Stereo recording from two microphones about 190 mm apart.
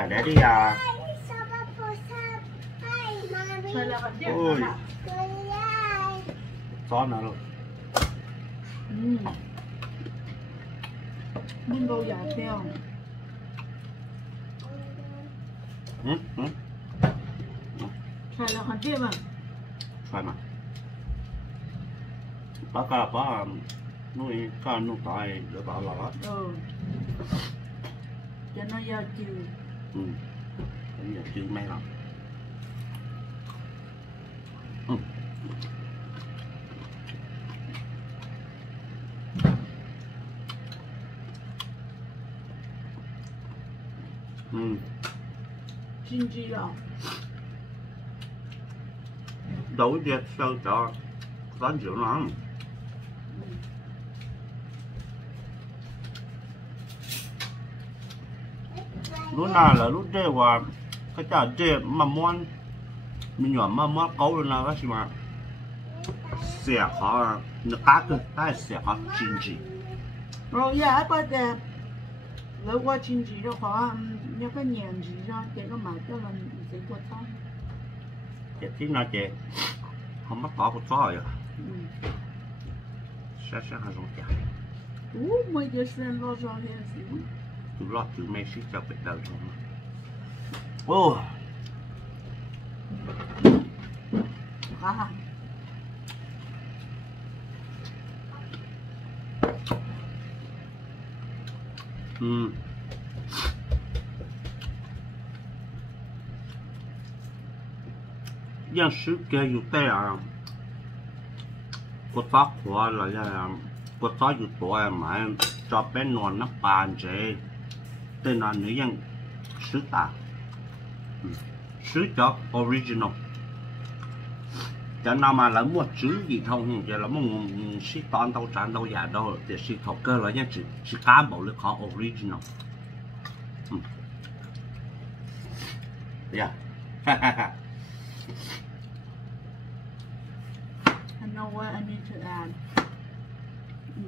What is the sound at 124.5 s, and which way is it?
A man's voice, 5° right (ahead or behind).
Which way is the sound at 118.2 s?
5° right (ahead or behind).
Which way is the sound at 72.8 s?
15° left (ahead or behind).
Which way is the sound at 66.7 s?
Centre (ahead or behind).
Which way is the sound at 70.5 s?
15° left (ahead or behind).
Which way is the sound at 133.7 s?
5° right (ahead or behind).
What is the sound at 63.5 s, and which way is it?
Speech, 5° right (ahead or behind).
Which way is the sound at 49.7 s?
Centre (ahead or behind).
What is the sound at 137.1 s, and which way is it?
A man's voice, 10° right (ahead or behind).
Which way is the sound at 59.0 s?
5° right (ahead or behind).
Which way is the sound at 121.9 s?
10° right (ahead or behind).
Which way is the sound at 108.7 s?
10° right (ahead or behind).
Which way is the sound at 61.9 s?
5° right (ahead or behind).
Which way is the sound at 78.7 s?
5° right (ahead or behind).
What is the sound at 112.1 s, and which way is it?
Cutlery, 5° right (ahead or behind).